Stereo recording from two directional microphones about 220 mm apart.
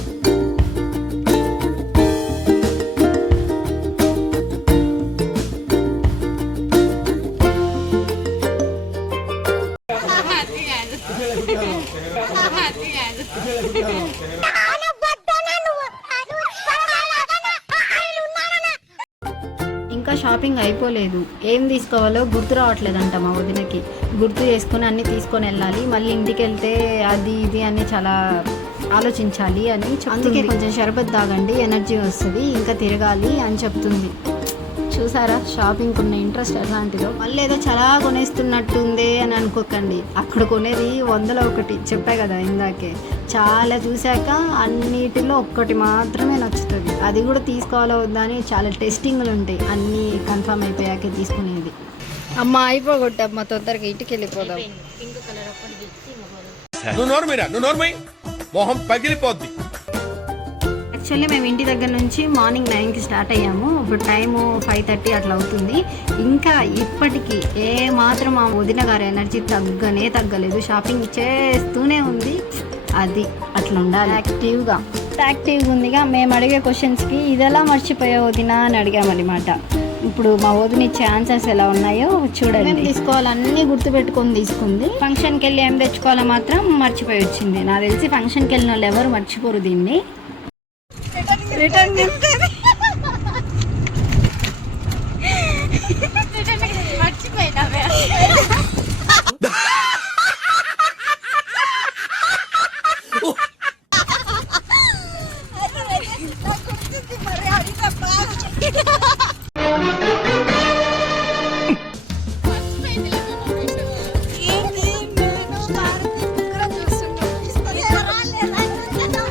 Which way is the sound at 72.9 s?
35° left (ahead or behind).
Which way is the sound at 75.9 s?
30° left (ahead or behind).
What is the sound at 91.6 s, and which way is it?
Speech, 25° right (ahead or behind).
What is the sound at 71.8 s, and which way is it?
Music, 40° left (ahead or behind).